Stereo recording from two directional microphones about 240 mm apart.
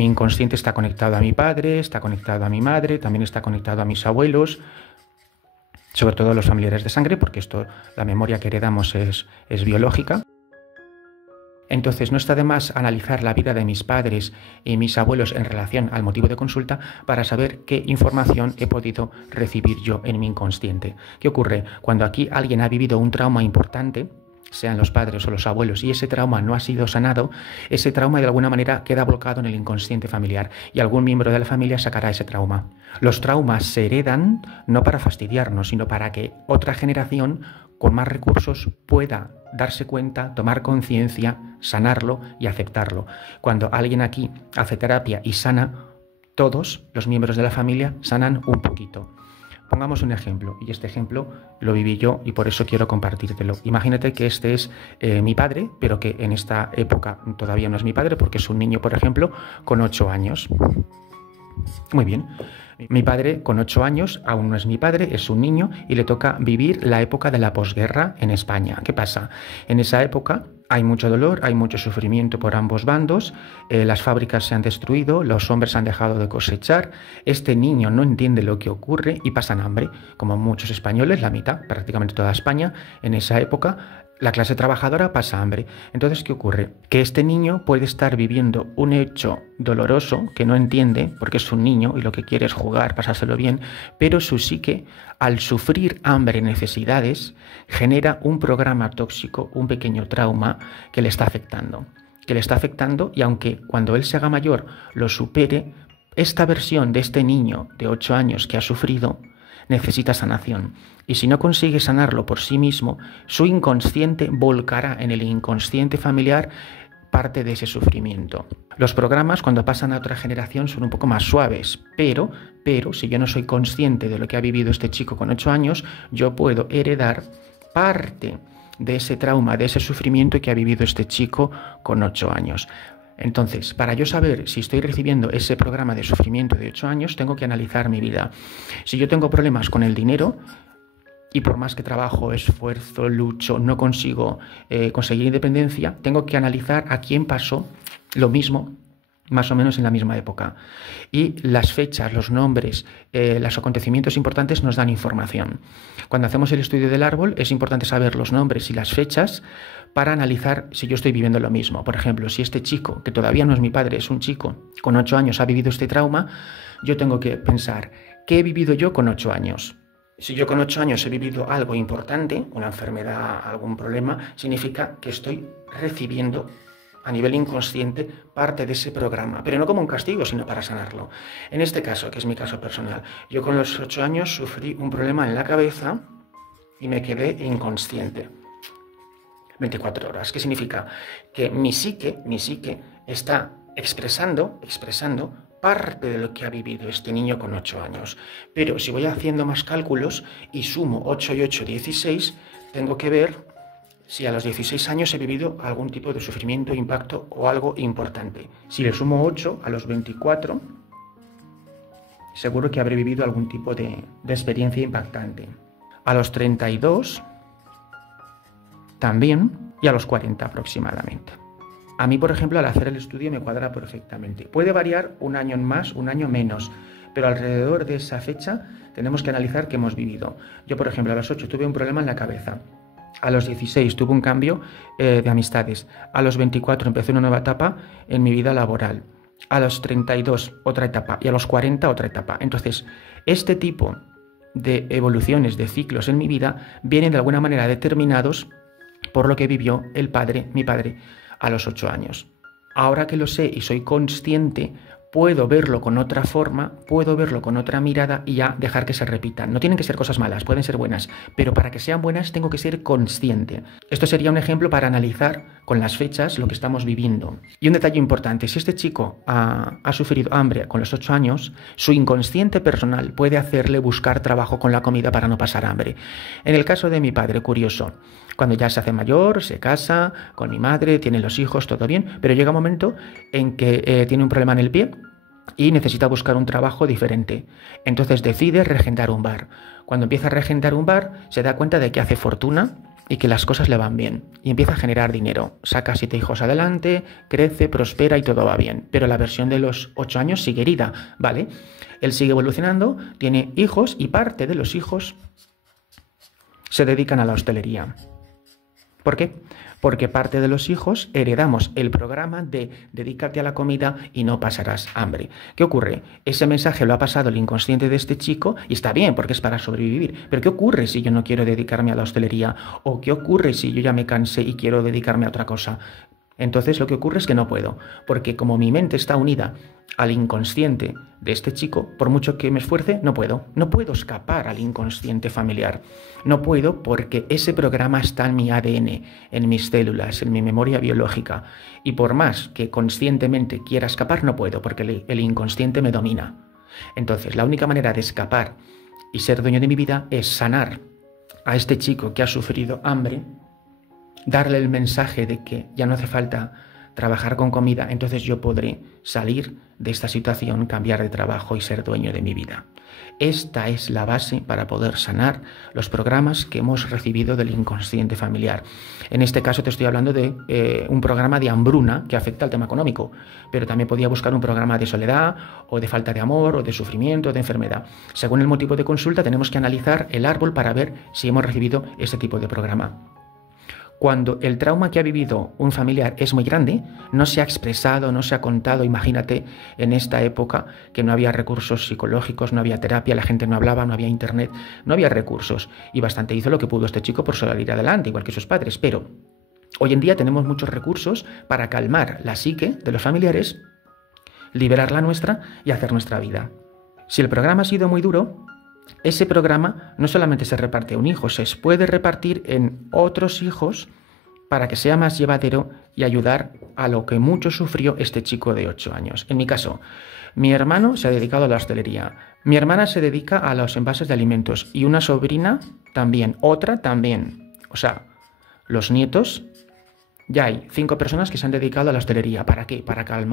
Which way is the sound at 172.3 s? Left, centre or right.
Left.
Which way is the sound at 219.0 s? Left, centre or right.
Left.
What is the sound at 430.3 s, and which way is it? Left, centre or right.
Speech, left.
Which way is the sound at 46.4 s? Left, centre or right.
Left.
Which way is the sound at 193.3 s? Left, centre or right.
Left.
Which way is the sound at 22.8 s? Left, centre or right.
Left.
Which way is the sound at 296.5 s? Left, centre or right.
Left.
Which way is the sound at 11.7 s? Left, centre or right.
Left.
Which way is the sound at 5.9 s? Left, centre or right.
Left.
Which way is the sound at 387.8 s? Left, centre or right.
Left.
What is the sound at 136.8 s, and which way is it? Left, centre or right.
Speech, left.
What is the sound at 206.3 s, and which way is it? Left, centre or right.
Speech, left.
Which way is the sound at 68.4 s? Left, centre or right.
Left.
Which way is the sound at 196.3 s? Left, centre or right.
Left.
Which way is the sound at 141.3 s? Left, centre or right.
Left.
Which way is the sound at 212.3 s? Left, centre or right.
Left.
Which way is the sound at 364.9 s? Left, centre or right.
Left.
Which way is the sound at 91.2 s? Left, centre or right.
Left.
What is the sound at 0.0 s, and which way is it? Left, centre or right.
Speech, left.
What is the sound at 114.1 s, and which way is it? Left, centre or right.
Speech, left.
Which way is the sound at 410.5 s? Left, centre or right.
Left.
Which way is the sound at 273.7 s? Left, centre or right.
Left.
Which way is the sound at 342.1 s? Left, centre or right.
Left.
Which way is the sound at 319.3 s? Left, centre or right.
Left.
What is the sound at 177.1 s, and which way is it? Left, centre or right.
Speech, left.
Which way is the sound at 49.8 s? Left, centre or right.
Left.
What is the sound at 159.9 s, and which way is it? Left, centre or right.
Speech, left.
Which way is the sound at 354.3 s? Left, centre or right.
Left.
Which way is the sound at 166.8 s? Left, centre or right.
Left.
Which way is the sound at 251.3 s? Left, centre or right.
Left.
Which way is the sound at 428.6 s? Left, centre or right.
Left.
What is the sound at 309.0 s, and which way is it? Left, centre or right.
Speech, left.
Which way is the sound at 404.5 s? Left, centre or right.
Left.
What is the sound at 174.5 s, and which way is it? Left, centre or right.
Speech, left.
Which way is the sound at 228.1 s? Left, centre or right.
Left.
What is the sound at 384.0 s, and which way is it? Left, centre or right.
Speech, left.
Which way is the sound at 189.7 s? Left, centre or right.
Left.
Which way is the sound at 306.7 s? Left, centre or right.
Left.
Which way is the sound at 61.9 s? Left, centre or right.
Left.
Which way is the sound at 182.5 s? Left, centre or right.
Left.